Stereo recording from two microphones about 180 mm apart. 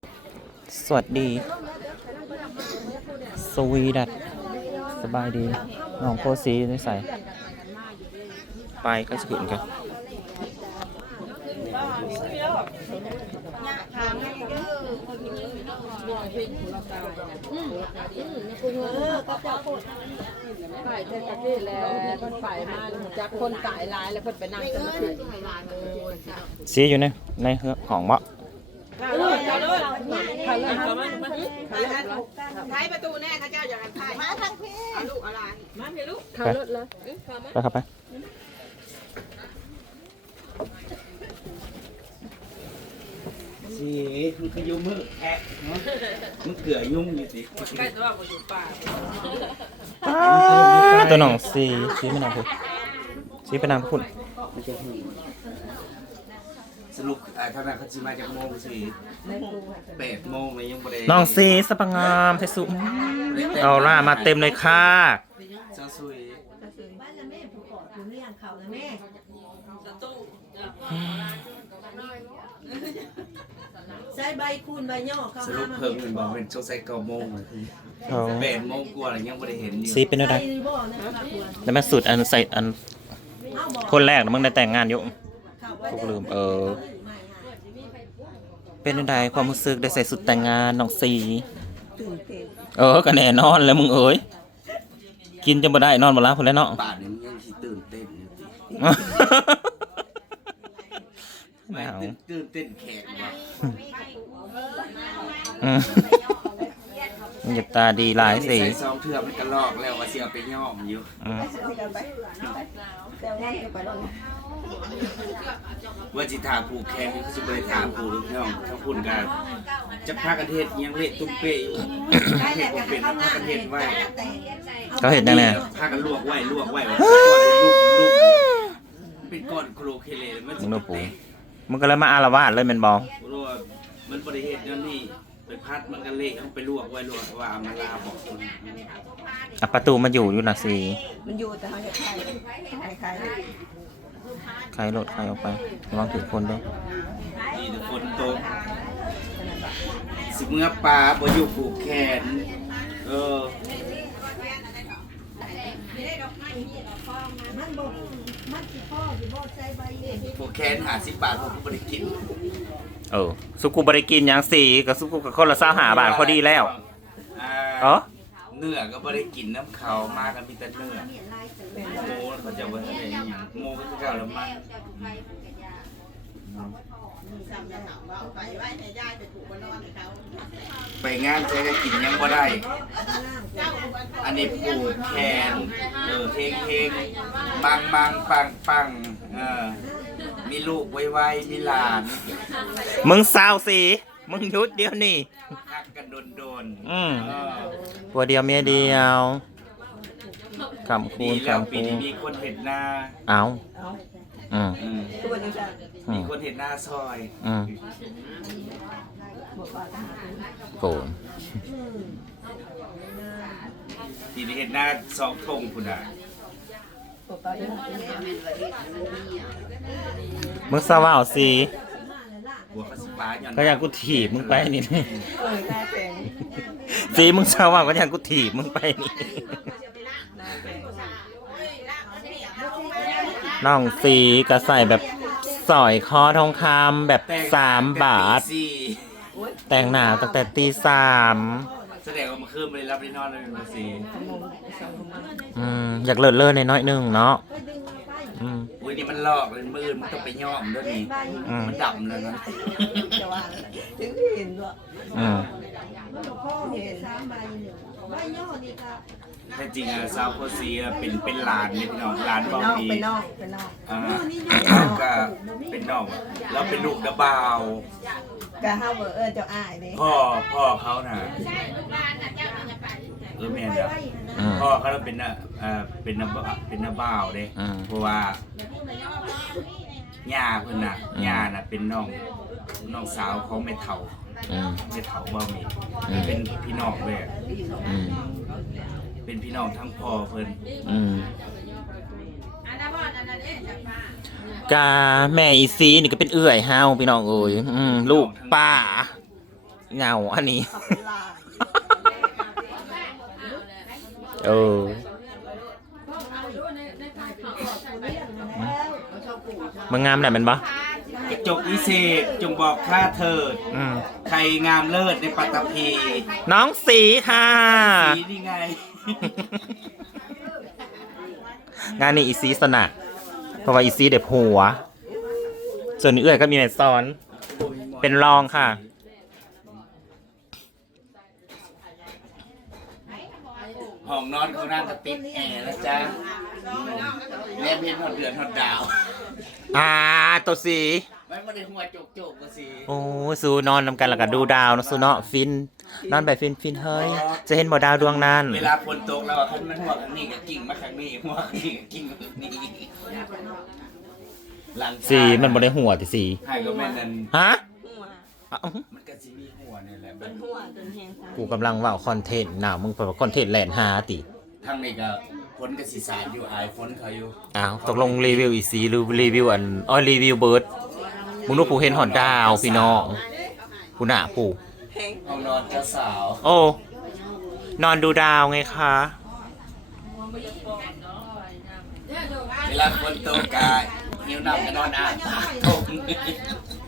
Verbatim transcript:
สวัสดีสวีดัตสบายดีน้องโพสีนิสัยไปก็จะขึ้นกันไปแต่ตะกี้แล้วเพิ่นไปมาจากคนตายหลายแล้วเพิ่นไปนั่งกันถือสีอยู่ในในห้องบ่ท้ายประตูแน่ข้าเจ้าอย่างนั้นท้ายมาทางพี่ลูกอะไรมาพี่ลูกขับรถเลยไปขับไปสิมันคือยุ่งมือแอะมันเกลือยุ่งอยู่สิใกล้ตัวอยู่ป่าตัวหนองสีสีไม่นานคือสีเป็นนานคุณสรุปเท่านั้นเขาจะมาจากโมงสิแปดโมงเลยยังไม่ได้น้องซีสปงามเทสุเอาล่ามาเต็มเลยค่ะเจ้าซุยบ้านละแม่ผูกคออยู่ในอย่างเขาละแม่ใช้ใบคูณใบย่อเข้ามาสรุปเพิ่มเป็นบอกเป็นช่วงใส่เก้าโมงเลยแปดโมงกว่าอะไรยังไม่ได้เห็นซีเป็นอะไรแล้วมาสุดอันใส่อันคนแรกมึงได้แต่งงานอยู่พวกลืมเออเป็นยังไงความรู้สึกได้ใส่สุดแต่งงานน้องสีเออก็แน่นอนแล้วมึงเอ๋ยกินจะบ่ได้นอนบ่หลับพุ่นแล้วเนาะป่านนี้มึงยังสิตื่นเต้นอยู่ติไม่ตื่นเต้นแขกว่ะอืมมันจะตาดีหลายสิใส่ซองเทื่อมันก็ลอกแล้วว่าสิเอาไปย่อมอยู่อืมว่าจิตาผูกแขนก็จะไปถามผูกน้องทั้งคุณกันจะพากันเทศยังเละตุ้มเปย์อยู่เทศว่าเป็นพากันเทศไว้เขาเห็นยังไงพากันลวกไว้ลวกไว้ลูกลูกเป็นก้อนโครเคเลมันจะปูมันก็เลยมาอารวาสเลยเป็นบอลมันบริเหตุนั่นนี่ไปพัดมันกันเละเขาไปลวกไว้ลวกว่ามันลาบอกอ่ะประตูมันอยู่อยู่นะสิมันอยู่แต่เขาจะใครใครใครรถใครออกไปลองถือคนด้วยนี่ถือคนโตสิเมื่อปลาบ่อยู่ผูกแขนเออผูกแขนหาสิบบาทผมก็ไม่ได้กินเออสุกุไม่ได้กินอย่างสี่กับสุกุกับคนละสามหาบาทพอดีแล้วเออเนื้อก็ไม่ได้กินน้ำเขามากันมีแต่เนื้อโมเขาจะว่าอะไรอย่างโมก็คือเก่าแล้วมันไปงานใจก็กินยังบ่ได้อันนี้ผูกแขนเออเฮงเฮงปังปังปังปังเออมีลูกไวๆมีหลานมึงสาวสิมึงยุดเดียวนี่ฮักกันโดนๆอืมผัวเดียวเมียเดียว คำคูณคำคูณมีคนเห็นหน้าเอาอืมมีคนเห็นหน้าซอยอืมโกนทีนี้เห็นหน้าสองทงคุณอ่ะมึงสว่าวสิก็อยากกูถีบมึงไปนี่สีมึงสว่าวก็อยากกูถีบมึงไปนี่น้องสีก็ใส่แบบสอยคอทองคำแบบสามบาทแต่งหน้าตั้งแต่ตีสามแสดงว่าเมื่อคืนไม่ได้รับได้นอนเลยมาสีอืมอยากเลิศเลิศในน้อยนึงเนาะอืมอุ้ยนี่มันหลอกเลยมือมันต้องไปย่อมด้วยนี่มันดำเลยนะถึงเห็นด้วยอืมแต่จริงอะซาวโคซีเป็นเป็นหลานเนี่ยพี่น้องหลานบองดีเป็นนอกเป็นนอกอ่าก็เป็นนอกแล้วเป็นลูกกระบ่าวกะเฮาเบอร์เออเจ้าอ้ายนี่พ่อพ่อเขาน่ะเออแม่น่ะพ่อเขาเราเป็นน่ะเอ่อเป็นน่ะเป็นน่ะบ่าวเด้เพราะว่าย่าเพิ่นน่ะย่าน่ะเป็นน้องน้องสาวของแม่เฒ่าแม่เฒ่าบ่มีเป็นพี่น้องเว้ยเป็นพี่น้องทั้งพ่อเพิ่นกาแม่อีซีนี่ก็เป็นเอื้อยเฮาพี่น้องเอ้ยลูกป้าเงาอันนี้เออมึงงามไหนมันปะกระจกวิเศษจงบอกข้าเถิดใครงามเลิศในปัตตภีน้องสีค่ะสีนี่ไงงานนี้อีซีสนะเพราะว่าอีซีเด็บหัวส่วนเอื้อยก็มีแม่ซ้อนเป็นรองค่ะห้องนอนเขานั่งกระติดแอร์แล้วจ้าแม่เพียนหอดเดือนหอดดาวอ่าตัวสีไม่มาได้หัวโจกๆมาสีโอ้สูนอนนำกันแล้วก็ดูดาวนะสูเนาะฟินนอนแบบฟินฟินเฮ้ยจะเห็นบ่ดาวดวงนั้นเวลาฝนตกแล้วคันมันหัวข้างนี้กับกิ่งมาข้างนี้หัวข้างนี้กับกิ่งมาข้างนี้สีมันบ่ได้หัวแต่สีให้ก็แม่นั่นฮะมันก็สิมีหัวนี่แหละมันหัวจนแห้งกูกำลังว่าคอนเทนต์น่ะมึงไปว่าคอนเทนต์แลนหาติทางนี้ก็ฝนก็สิสาดอยู่อายฝนเขาอยู่อ้าวตกลงรีวิวอีสีหรือรีวิวอันอ๋อรีวิวเบิร์ดมึงรู้ผู้เห็นหอนดาวพี่น้องผู้หน้าผู้ห้องนอนเจ้าสาวโอ้นอนดูดาวไงคะเวลาฝนตกกายหิวน้ำก็นอนอ่างตาก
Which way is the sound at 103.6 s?
15° left (ahead or behind).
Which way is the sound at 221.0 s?
35° left (ahead or behind).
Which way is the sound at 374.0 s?
Centre (ahead or behind).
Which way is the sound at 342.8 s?
10° left (ahead or behind).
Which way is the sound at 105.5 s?
20° left (ahead or behind).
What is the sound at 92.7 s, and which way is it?
A man's voice, 25° left (ahead or behind).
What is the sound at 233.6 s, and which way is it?
Speech, 20° left (ahead or behind).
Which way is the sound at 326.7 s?
20° right (ahead or behind).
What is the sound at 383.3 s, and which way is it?
A man's voice, 5° left (ahead or behind).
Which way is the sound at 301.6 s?
15° left (ahead or behind).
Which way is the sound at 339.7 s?
10° left (ahead or behind).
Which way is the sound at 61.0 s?
30° left (ahead or behind).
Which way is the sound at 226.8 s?
45° left (ahead or behind).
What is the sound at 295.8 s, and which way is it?
Speech, 30° left (ahead or behind).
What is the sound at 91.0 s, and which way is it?
A man's voice, 30° left (ahead or behind).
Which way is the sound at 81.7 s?
5° left (ahead or behind).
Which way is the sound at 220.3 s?
15° left (ahead or behind).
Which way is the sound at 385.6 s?
25° left (ahead or behind).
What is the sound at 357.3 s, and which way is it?
A man's voice, 25° left (ahead or behind).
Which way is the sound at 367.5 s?
5° left (ahead or behind).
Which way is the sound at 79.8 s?
40° left (ahead or behind).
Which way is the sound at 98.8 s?
25° left (ahead or behind).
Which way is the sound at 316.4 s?
5° left (ahead or behind).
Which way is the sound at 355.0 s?
50° left (ahead or behind).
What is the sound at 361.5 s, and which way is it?
A man's voice, 20° left (ahead or behind).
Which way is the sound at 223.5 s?
50° left (ahead or behind).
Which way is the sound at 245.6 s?
25° left (ahead or behind).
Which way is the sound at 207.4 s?
20° left (ahead or behind).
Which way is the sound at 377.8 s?
Centre (ahead or behind).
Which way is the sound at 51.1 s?
10° right (ahead or behind).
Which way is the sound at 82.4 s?
10° left (ahead or behind).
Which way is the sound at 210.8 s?
25° left (ahead or behind).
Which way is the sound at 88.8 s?
10° left (ahead or behind).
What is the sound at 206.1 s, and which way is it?
Speech, 20° left (ahead or behind).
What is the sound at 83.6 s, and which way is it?
Speech, centre (ahead or behind).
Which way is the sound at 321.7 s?
15° left (ahead or behind).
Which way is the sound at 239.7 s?
30° left (ahead or behind).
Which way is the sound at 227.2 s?
25° left (ahead or behind).